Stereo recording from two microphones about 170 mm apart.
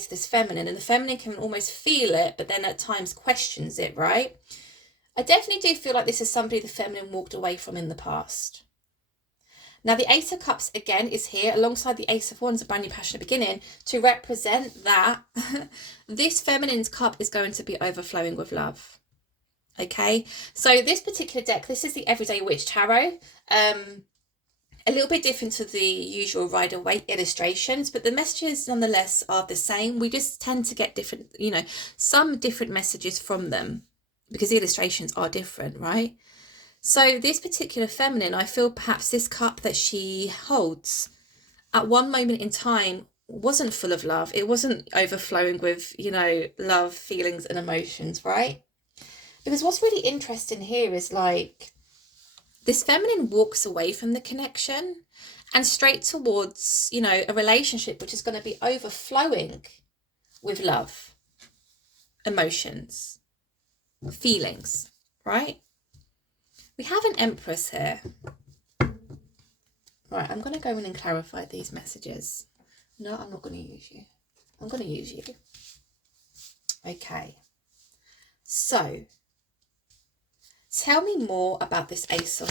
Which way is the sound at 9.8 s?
25° left (ahead or behind).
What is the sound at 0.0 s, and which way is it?
Speech, 25° left (ahead or behind).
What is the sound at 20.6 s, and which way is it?
Speech, 25° left (ahead or behind).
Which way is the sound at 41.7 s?
30° left (ahead or behind).